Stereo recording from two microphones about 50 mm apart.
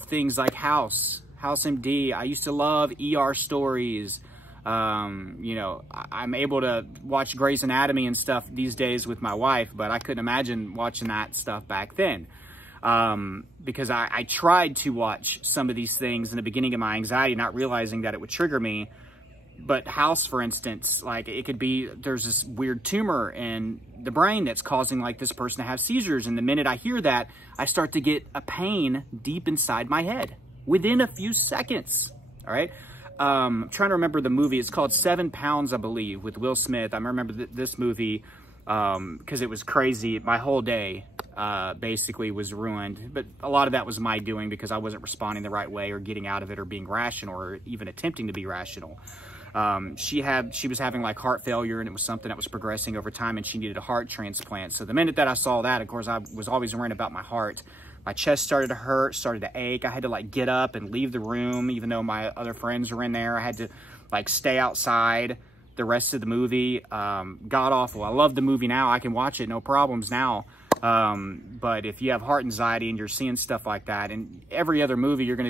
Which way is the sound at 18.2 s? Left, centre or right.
Right.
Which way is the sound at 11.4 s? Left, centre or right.
Right.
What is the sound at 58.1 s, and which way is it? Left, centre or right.
Speech, centre.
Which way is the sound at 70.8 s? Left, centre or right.
Right.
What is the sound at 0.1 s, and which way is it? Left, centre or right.
Speech, right.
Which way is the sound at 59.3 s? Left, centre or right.
Right.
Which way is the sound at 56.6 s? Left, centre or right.
Right.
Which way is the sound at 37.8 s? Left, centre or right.
Right.